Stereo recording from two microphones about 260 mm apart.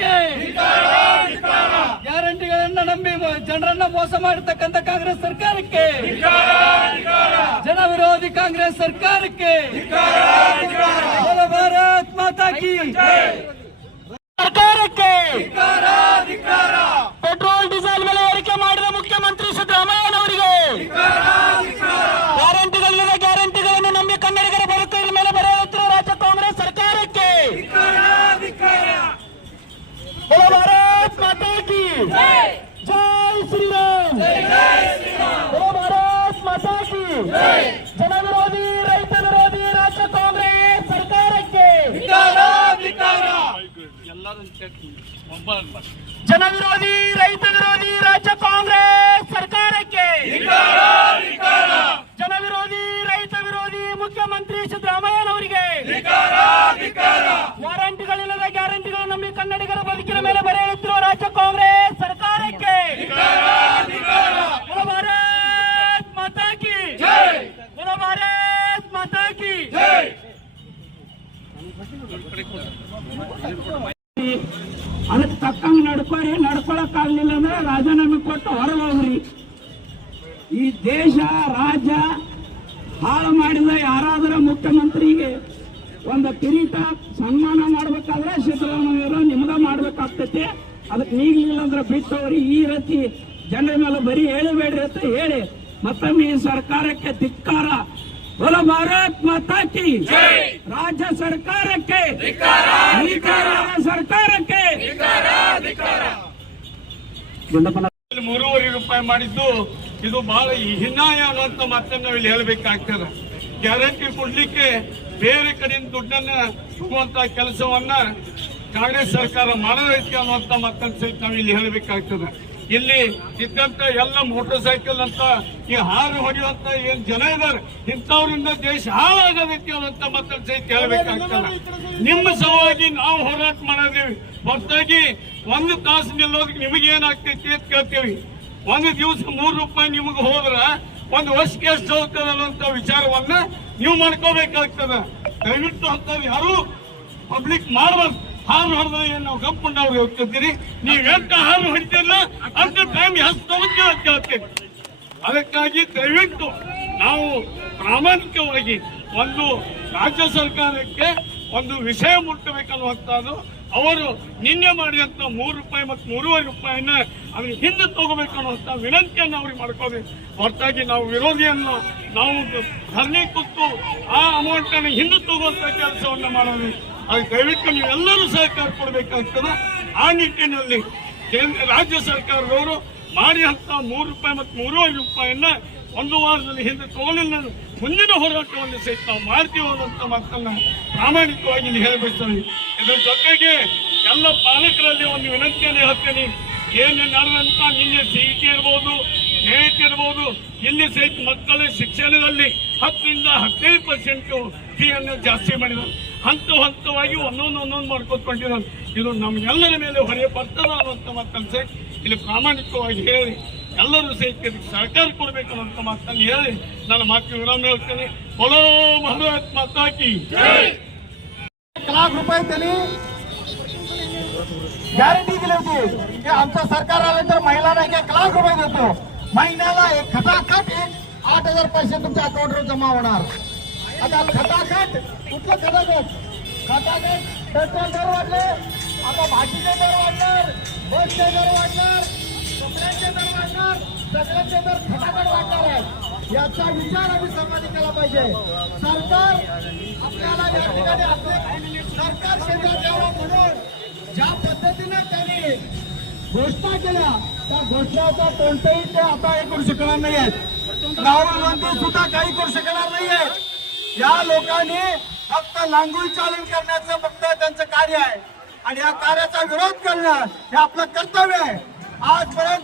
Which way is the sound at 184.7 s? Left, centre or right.
Centre.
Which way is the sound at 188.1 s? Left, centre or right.
Centre.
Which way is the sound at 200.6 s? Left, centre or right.
Centre.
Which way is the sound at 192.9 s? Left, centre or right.
Centre.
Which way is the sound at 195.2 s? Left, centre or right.
Centre.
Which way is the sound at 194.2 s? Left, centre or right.
Centre.